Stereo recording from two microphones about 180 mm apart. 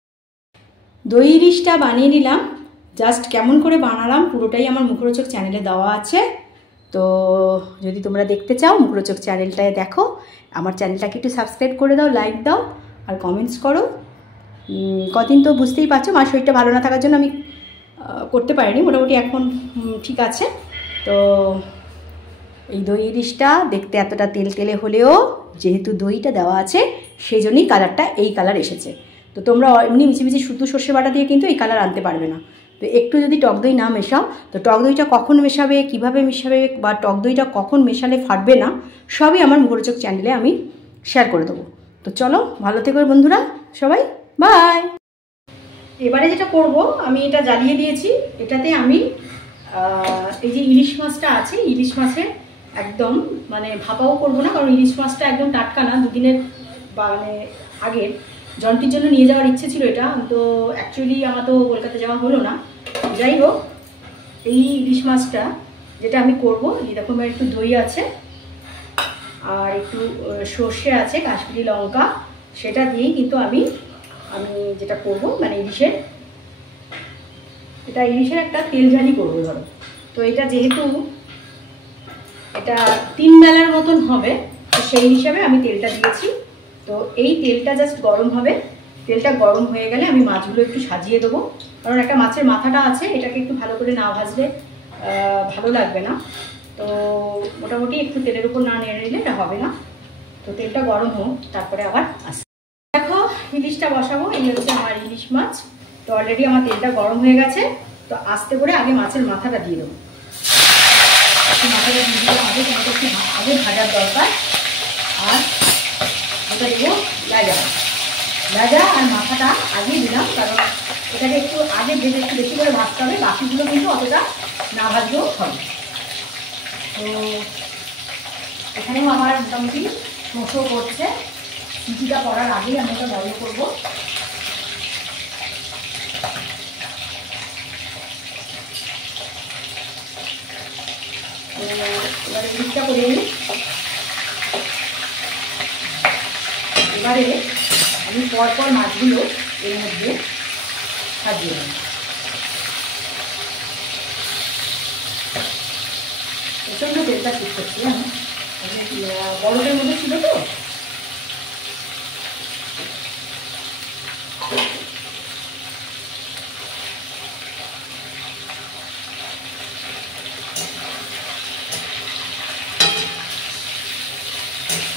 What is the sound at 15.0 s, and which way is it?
A woman's voice, 15° left (ahead or behind).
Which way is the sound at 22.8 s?
15° left (ahead or behind).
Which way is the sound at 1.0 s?
25° left (ahead or behind).